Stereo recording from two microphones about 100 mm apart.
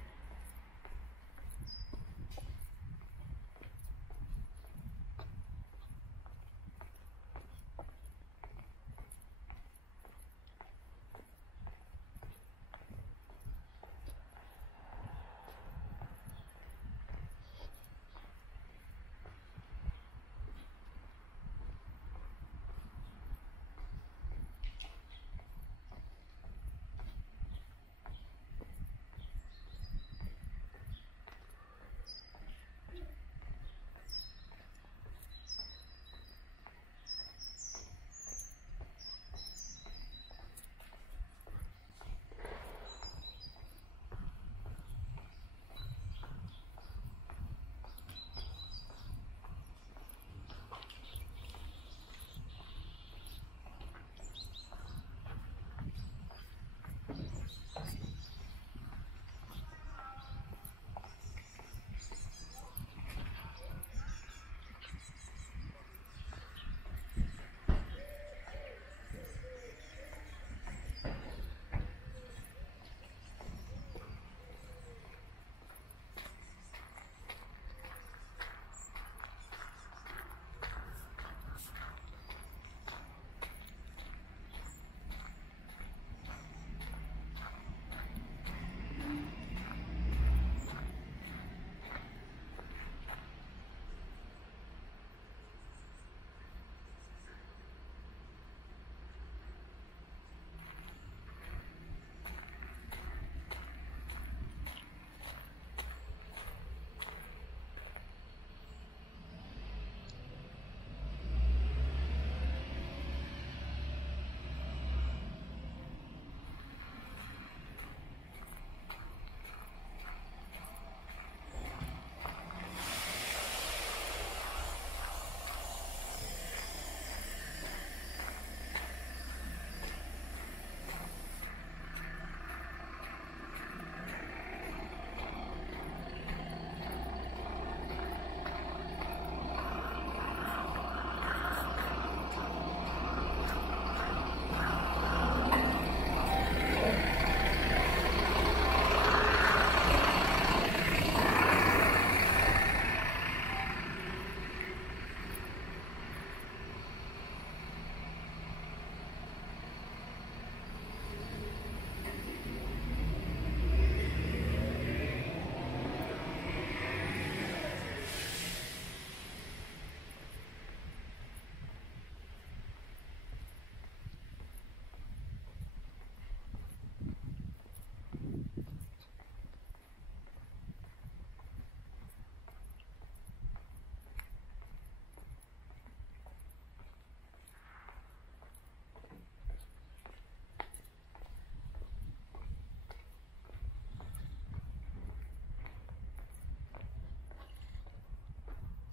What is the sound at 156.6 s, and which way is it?
Vehicle, 30° left (ahead or behind).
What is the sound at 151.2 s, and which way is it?
Vehicle, 15° left (ahead or behind).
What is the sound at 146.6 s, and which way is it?
Vehicle, 15° right (ahead or behind).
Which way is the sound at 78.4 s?
45° left (ahead or behind).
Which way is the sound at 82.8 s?
55° left (ahead or behind).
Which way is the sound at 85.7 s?
55° left (ahead or behind).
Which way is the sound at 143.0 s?
55° right (ahead or behind).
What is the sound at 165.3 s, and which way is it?
Vehicle, 25° left (ahead or behind).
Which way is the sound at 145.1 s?
40° right (ahead or behind).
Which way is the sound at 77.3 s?
40° left (ahead or behind).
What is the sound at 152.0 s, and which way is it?
Vehicle, 50° left (ahead or behind).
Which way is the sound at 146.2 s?
20° right (ahead or behind).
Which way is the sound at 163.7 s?
35° left (ahead or behind).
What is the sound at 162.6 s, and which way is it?
Vehicle, 35° left (ahead or behind).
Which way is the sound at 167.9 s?
10° left (ahead or behind).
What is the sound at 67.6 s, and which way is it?
Basketball bounce, 5° right (ahead or behind).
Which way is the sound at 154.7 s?
15° left (ahead or behind).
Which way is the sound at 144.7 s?
55° right (ahead or behind).